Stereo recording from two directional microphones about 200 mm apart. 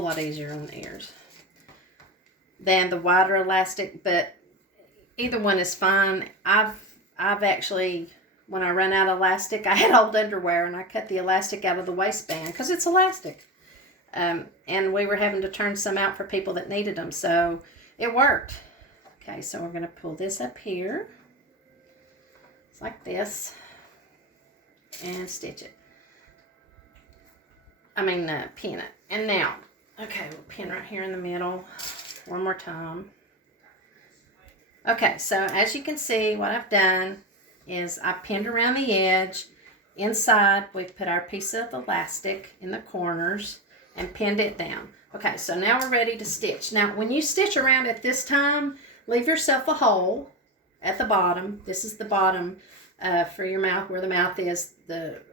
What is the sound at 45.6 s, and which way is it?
A woman's voice, 35° left (ahead or behind).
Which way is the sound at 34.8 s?
40° left (ahead or behind).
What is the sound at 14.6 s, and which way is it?
Speech, 40° left (ahead or behind).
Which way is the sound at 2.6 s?
40° left (ahead or behind).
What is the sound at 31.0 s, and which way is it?
Speech, 40° left (ahead or behind).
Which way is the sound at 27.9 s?
45° left (ahead or behind).